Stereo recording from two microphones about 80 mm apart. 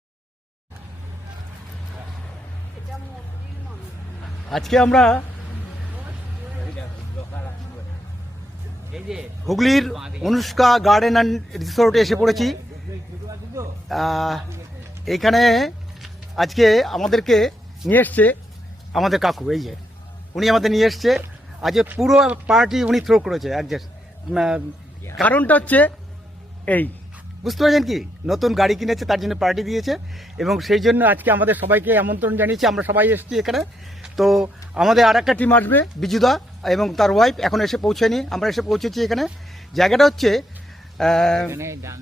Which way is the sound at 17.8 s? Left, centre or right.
Left.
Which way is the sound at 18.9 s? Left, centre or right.
Centre.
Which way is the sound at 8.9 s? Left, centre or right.
Centre.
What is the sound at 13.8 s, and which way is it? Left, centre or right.
A man's voice, centre.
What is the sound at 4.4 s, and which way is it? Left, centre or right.
A man's voice, centre.